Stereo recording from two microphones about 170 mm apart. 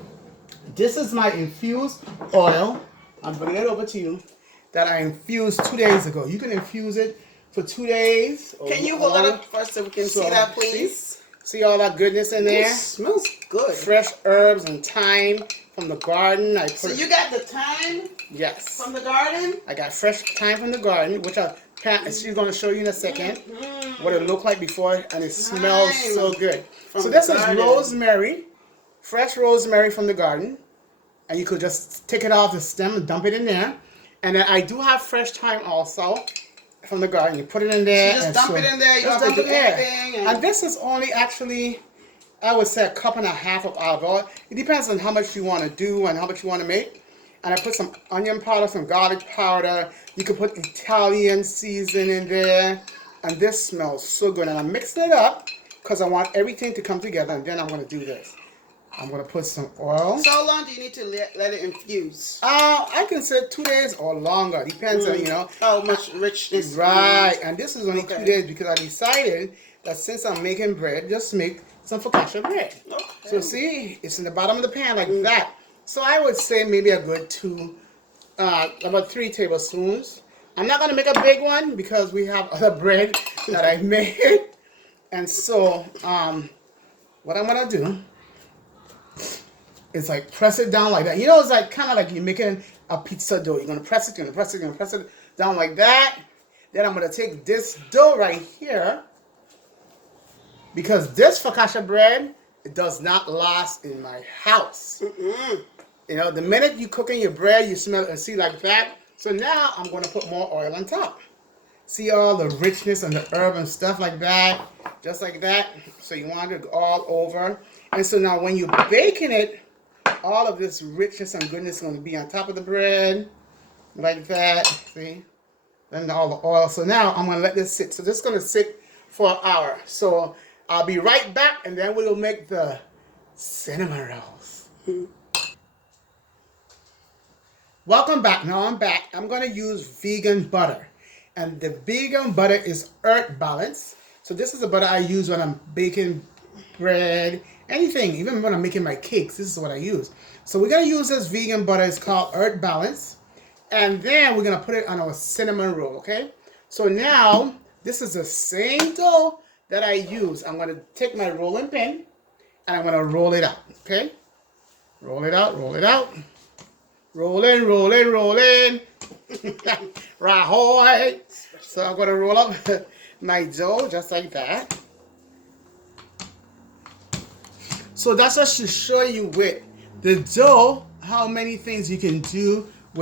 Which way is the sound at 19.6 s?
60° right (ahead or behind).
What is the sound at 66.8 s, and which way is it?
Cutlery, 60° right (ahead or behind).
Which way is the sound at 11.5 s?
65° right (ahead or behind).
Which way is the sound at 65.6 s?
45° left (ahead or behind).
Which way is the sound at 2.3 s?
40° right (ahead or behind).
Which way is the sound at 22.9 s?
65° right (ahead or behind).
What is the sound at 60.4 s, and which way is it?
Speech, 50° left (ahead or behind).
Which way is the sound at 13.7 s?
65° right (ahead or behind).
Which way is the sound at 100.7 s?
60° right (ahead or behind).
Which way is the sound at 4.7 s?
65° right (ahead or behind).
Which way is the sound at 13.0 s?
50° left (ahead or behind).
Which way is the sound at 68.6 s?
55° right (ahead or behind).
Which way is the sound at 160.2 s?
65° right (ahead or behind).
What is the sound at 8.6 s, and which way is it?
Speech, 50° left (ahead or behind).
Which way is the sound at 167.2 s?
60° right (ahead or behind).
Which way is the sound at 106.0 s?
60° right (ahead or behind).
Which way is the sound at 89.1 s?
60° right (ahead or behind).